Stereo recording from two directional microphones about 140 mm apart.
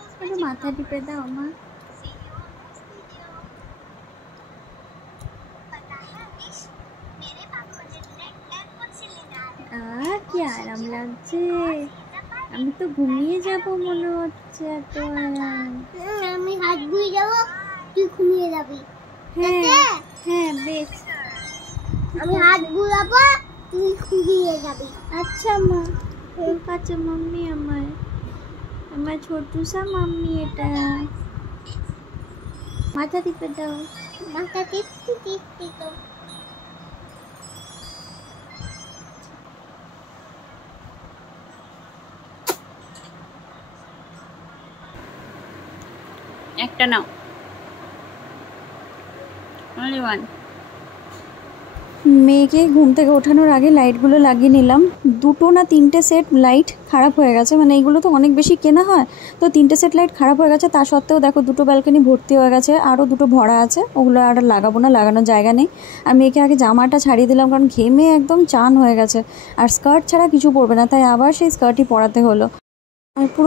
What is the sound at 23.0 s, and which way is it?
A child's voice, 15° right (ahead or behind).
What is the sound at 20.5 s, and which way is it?
Wind chime, 20° right (ahead or behind).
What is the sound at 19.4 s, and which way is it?
Babbling, 30° right (ahead or behind).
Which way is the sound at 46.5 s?
Centre (ahead or behind).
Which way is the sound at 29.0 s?
5° right (ahead or behind).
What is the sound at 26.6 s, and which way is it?
A child's voice, 5° right (ahead or behind).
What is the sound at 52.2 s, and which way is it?
Speech, 90° left.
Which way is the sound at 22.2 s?
25° right (ahead or behind).